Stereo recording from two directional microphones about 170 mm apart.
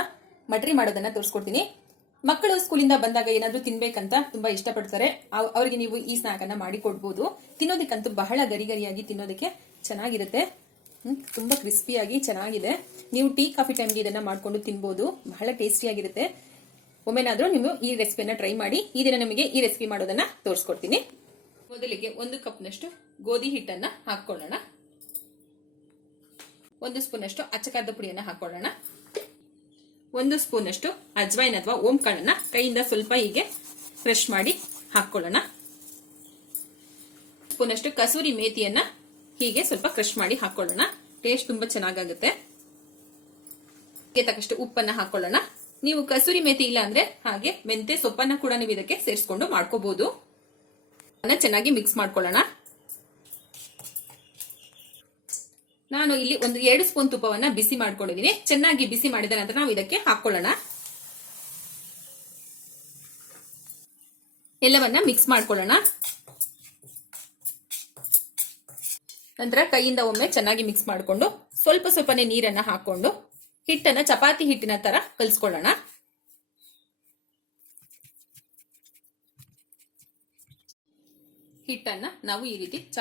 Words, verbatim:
ಮಟರಿ ಮಾಡೋದನ್ನ ತೋರಿಸ್ಕೊಡ್ತೀನಿ. ಮಕ್ಕಳು ಸ್ಕೂಲಿಂದ ಬಂದಾಗ ಏನಾದ್ರೂ ತಿನ್ಬೇಕಂತ ತುಂಬಾ ಇಷ್ಟಪಡ್ತಾರೆ, ಅವರಿಗೆ ನೀವು ಈ ಸ್ನಾಕ್ ಅನ್ನ ಮಾಡಿ ಕೊಡ್ಬೋದು. ತಿನ್ನೋದಕ್ಕಂತೂ ಬಹಳ ಗರಿ ಗರಿಯಾಗಿ ತಿನ್ನೋದಕ್ಕೆ ಚೆನ್ನಾಗಿರುತ್ತೆ. ಹ್ಮ್ ತುಂಬಾ ಕ್ರಿಸ್ಪಿಯಾಗಿ ಚೆನ್ನಾಗಿದೆ. ನೀವು ಟೀ ಕಾಫಿ ಟೈಮ್ಗೆ ಇದನ್ನ ಮಾಡ್ಕೊಂಡು ತಿನ್ಬೋದು, ಬಹಳ ಟೇಸ್ಟಿಯಾಗಿರುತ್ತೆ. ಒಮ್ಮೆನಾದ್ರೂ ನೀವು ಈ ರೆಸಿಪಿಯನ್ನ ಟ್ರೈ ಮಾಡಿ. ಈ ದಿನ ನಿಮಗೆ ಈ ರೆಸಿಪಿ ಮಾಡೋದನ್ನ ತೋರಿಸ್ಕೊಡ್ತೀನಿ. ಮೊದಲಿಗೆ ಒಂದು ಕಪ್ನಷ್ಟು ಗೋಧಿ ಹಿಟ್ಟನ್ನ ಹಾಕೊಳ್ಳೋಣ. ಒಂದು ಸ್ಪೂನ್ ಅಷ್ಟು ಅಚ್ಚಕಾರದ ಪುಡಿಯನ್ನ ಹಾಕೊಳ್ಳೋಣ. ಒಂದು ಸ್ಪೂನ್ ಅಷ್ಟು ಅಜ್ವೈನ್ ಅಥವಾ ಓಂ ಕಾಳನ್ನ ಕೈಯಿಂದ ಸ್ವಲ್ಪ ಹೀಗೆ ಕ್ರಶ್ ಮಾಡಿ ಹಾಕೊಳ್ಳೋಣ. ಸ್ಪೂನ್ ಅಷ್ಟು ಕಸೂರಿ ಮೇಥಿಯನ್ನ ಹೀಗೆ ಸ್ವಲ್ಪ ಕ್ರಶ್ ಮಾಡಿ ಹಾಕೊಳ್ಳೋಣ. ಟೇಸ್ಟ್ ತುಂಬಾ ಚೆನ್ನಾಗುತ್ತೆ. ತಕ್ಕಷ್ಟು ಉಪ್ಪನ್ನ ಹಾಕೊಳ್ಳೋಣ. ನೀವು ಕಸೂರಿ ಮೇಥಿ ಇಲ್ಲ ಅಂದ್ರೆ ಹಾಗೆ ಮೆಂತೆ ಸೊಪ್ಪನ್ನ ಕೂಡ ನೀವು ಇದಕ್ಕೆ ಸೇರಿಸಿಕೊಂಡು ಮಾಡ್ಕೋಬಹುದು. ಚೆನ್ನಾಗಿ ಮಿಕ್ಸ್ ಮಾಡ್ಕೊಳ್ಳೋಣ. ನಾನು ಇಲ್ಲಿ ಒಂದು ಎರಡು ಸ್ಪೂನ್ ತುಪ್ಪವನ್ನ ಬಿಸಿ ಮಾಡ್ಕೊಂಡಿದ್ದೀನಿ. ಚೆನ್ನಾಗಿ ಬಿಸಿ ಮಾಡಿದ ನಂತರ ನಾವು ಇದಕ್ಕೆ ಹಾಕೊಳ್ಳೋಣ. ಎಲ್ಲವನ್ನ ಮಿಕ್ಸ್ ಮಾಡ್ಕೊಳ್ಳೋಣ. ನಂತರ ಕೈಯಿಂದ ಒಮ್ಮೆ ಚೆನ್ನಾಗಿ ಮಿಕ್ಸ್ ಮಾಡಿಕೊಂಡು ಸ್ವಲ್ಪ ಸ್ವಲ್ಪನೇ ನೀರನ್ನ ಹಾಕೊಂಡು ಹಿಟ್ಟನ್ನ ಚಪಾತಿ ಹಿಟ್ಟಿನ ತರ ಕಲಿಸ್ಕೊಳ್ಳೋಣ. ಹಿಟ್ಟನ್ನ ನಾವು ಈ ರೀತಿ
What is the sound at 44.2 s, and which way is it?
A woman's voice, 25° left (ahead or behind).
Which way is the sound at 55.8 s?
30° left (ahead or behind).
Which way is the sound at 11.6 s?
15° left (ahead or behind).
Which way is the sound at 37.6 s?
35° left (ahead or behind).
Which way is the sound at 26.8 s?
25° left (ahead or behind).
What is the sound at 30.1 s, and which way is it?
Speech, 40° left (ahead or behind).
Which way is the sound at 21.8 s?
30° left (ahead or behind).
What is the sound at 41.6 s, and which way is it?
A woman's voice, 30° left (ahead or behind).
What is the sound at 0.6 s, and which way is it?
A woman's voice, 20° left (ahead or behind).